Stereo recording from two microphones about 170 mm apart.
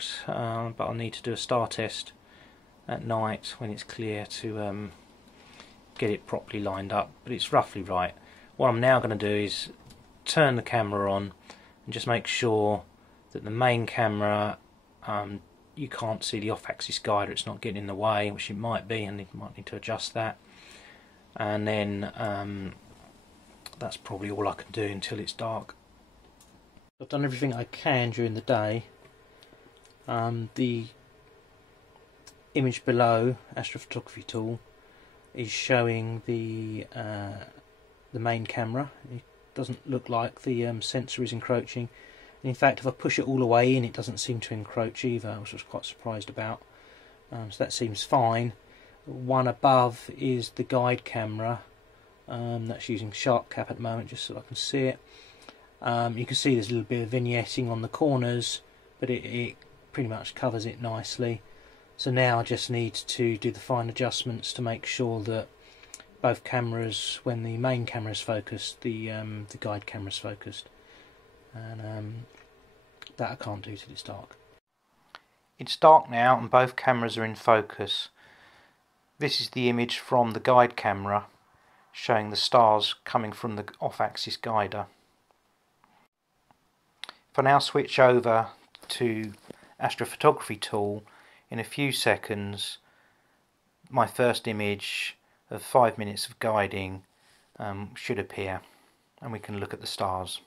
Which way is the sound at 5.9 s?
5° left (ahead or behind).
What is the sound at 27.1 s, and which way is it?
Speech, 25° left (ahead or behind).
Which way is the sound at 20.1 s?
5° left (ahead or behind).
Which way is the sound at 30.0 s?
25° left (ahead or behind).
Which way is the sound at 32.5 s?
20° left (ahead or behind).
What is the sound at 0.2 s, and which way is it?
Speech, 5° left (ahead or behind).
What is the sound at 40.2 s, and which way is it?
Speech, 25° left (ahead or behind).